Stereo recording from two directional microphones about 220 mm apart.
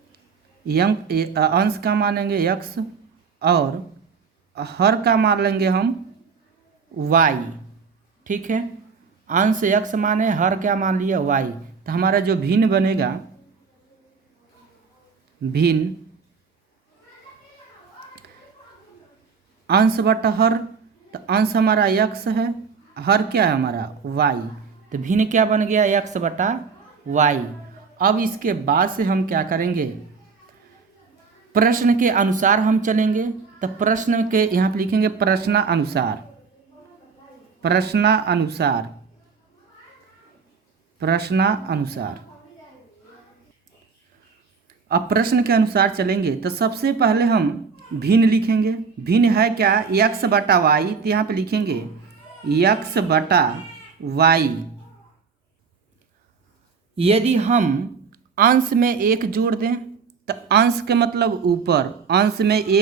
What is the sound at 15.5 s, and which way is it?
Speech, 45° right (ahead or behind).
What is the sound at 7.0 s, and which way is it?
Speech, 40° right (ahead or behind).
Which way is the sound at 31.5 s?
40° right (ahead or behind).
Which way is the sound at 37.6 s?
45° right (ahead or behind).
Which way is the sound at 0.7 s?
45° right (ahead or behind).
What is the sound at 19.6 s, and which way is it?
Speech, 45° right (ahead or behind).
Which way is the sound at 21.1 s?
45° right (ahead or behind).